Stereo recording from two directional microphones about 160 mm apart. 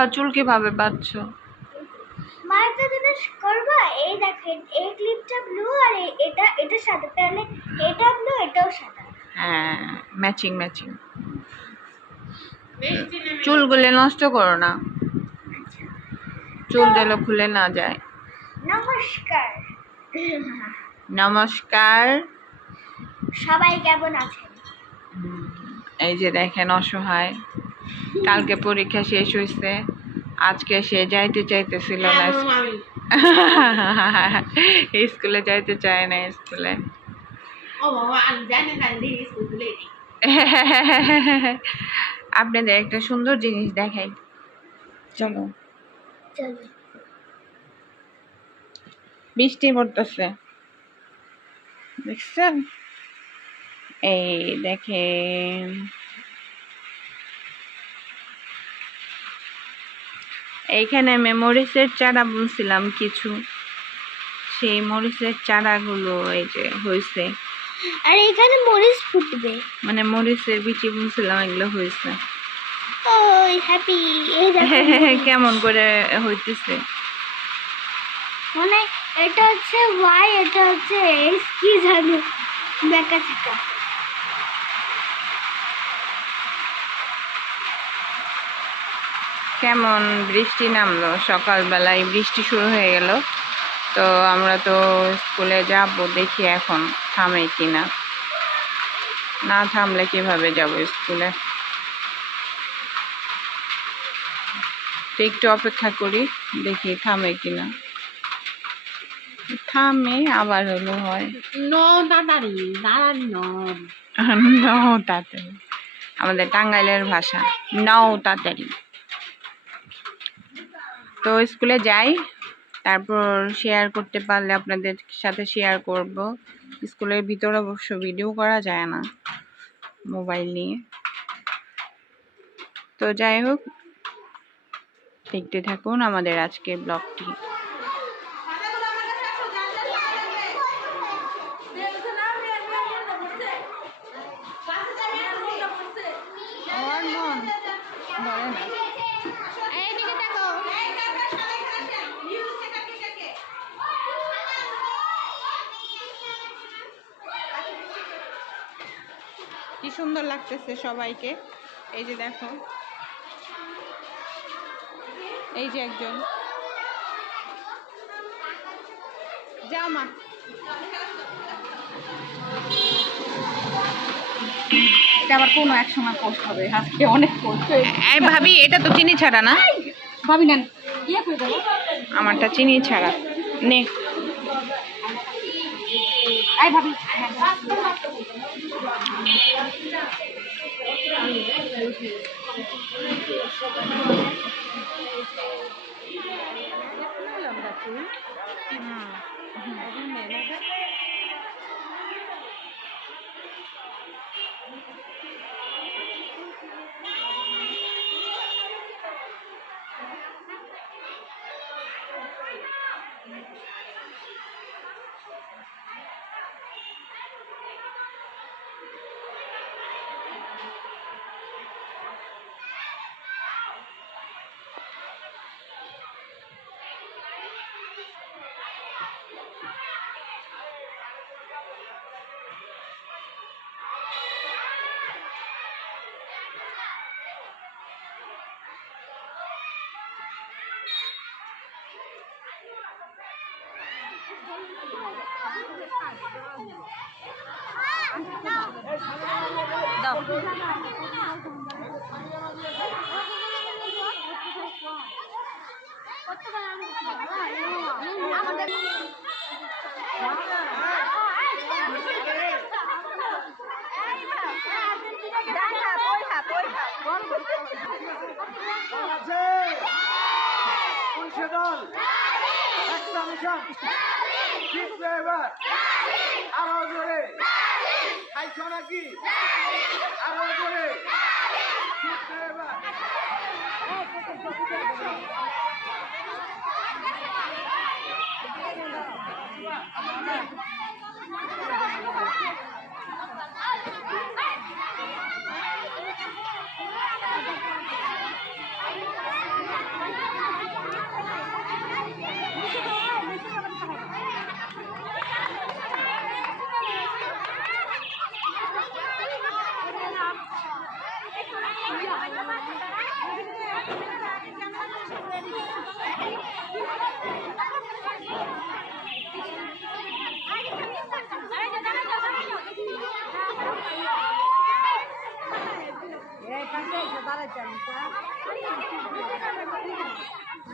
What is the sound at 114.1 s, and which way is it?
Speech, 10° left (ahead or behind).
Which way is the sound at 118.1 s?
10° left (ahead or behind).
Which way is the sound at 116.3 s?
10° left (ahead or behind).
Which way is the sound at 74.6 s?
10° left (ahead or behind).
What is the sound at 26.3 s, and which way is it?
Speech, 10° left (ahead or behind).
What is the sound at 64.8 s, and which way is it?
Speech, 5° left (ahead or behind).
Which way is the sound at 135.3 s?
15° left (ahead or behind).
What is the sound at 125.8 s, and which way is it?
Speech, 5° left (ahead or behind).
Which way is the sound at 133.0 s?
15° left (ahead or behind).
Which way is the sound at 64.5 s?
10° left (ahead or behind).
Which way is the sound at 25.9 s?
30° left (ahead or behind).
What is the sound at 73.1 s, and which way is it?
Speech, 90° left.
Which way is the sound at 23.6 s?
25° left (ahead or behind).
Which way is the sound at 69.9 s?
Centre (ahead or behind).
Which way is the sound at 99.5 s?
5° left (ahead or behind).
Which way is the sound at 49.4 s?
25° left (ahead or behind).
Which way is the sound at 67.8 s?
90° left.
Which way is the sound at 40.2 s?
20° left (ahead or behind).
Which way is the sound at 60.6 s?
10° left (ahead or behind).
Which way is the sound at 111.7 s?
55° right (ahead or behind).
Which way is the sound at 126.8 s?
20° left (ahead or behind).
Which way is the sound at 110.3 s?
10° left (ahead or behind).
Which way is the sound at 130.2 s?
15° left (ahead or behind).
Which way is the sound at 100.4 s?
20° left (ahead or behind).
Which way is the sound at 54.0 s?
15° left (ahead or behind).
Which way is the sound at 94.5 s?
5° right (ahead or behind).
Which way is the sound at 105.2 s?
20° left (ahead or behind).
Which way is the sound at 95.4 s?
10° left (ahead or behind).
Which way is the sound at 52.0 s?
20° left (ahead or behind).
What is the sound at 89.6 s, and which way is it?
Speech, 15° left (ahead or behind).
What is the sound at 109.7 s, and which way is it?
Speech, 25° left (ahead or behind).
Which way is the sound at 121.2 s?
20° left (ahead or behind).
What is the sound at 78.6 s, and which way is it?
A child's voice, 45° left (ahead or behind).